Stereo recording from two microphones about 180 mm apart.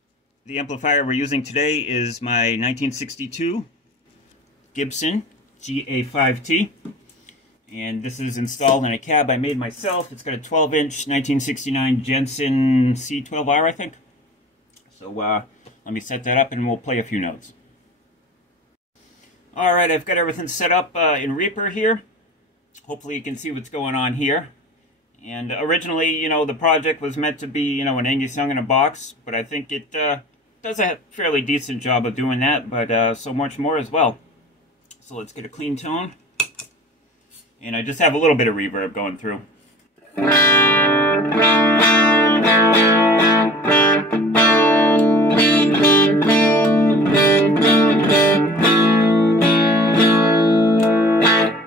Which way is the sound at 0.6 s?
40° left (ahead or behind).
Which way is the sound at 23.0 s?
40° left (ahead or behind).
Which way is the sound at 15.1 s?
45° left (ahead or behind).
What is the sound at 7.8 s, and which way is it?
Speech, 40° left (ahead or behind).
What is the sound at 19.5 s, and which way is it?
Speech, 45° left (ahead or behind).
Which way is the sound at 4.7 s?
40° left (ahead or behind).